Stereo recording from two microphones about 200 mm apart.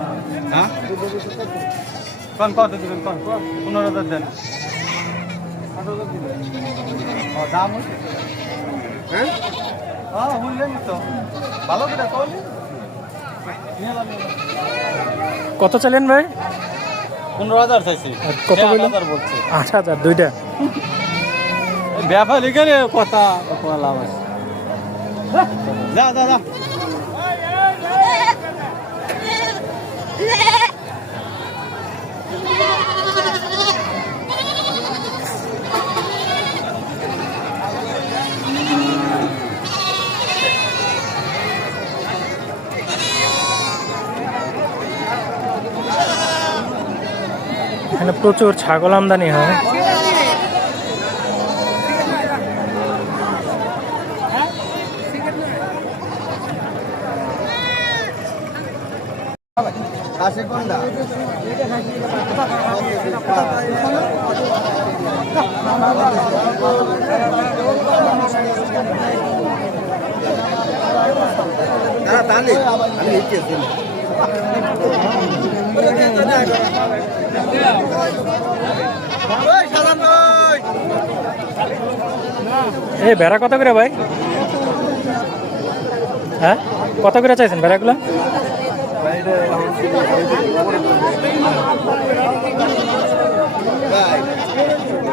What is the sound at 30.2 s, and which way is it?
Goat, 10° right (ahead or behind).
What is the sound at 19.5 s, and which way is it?
Speech, 15° right (ahead or behind).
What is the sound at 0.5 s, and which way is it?
Speech, 60° right (ahead or behind).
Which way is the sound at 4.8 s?
60° left (ahead or behind).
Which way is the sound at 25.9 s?
40° left (ahead or behind).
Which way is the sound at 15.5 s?
25° right (ahead or behind).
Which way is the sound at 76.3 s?
50° right (ahead or behind).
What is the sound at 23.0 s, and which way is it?
Speech, 15° left (ahead or behind).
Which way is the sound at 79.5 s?
55° left (ahead or behind).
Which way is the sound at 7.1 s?
60° left (ahead or behind).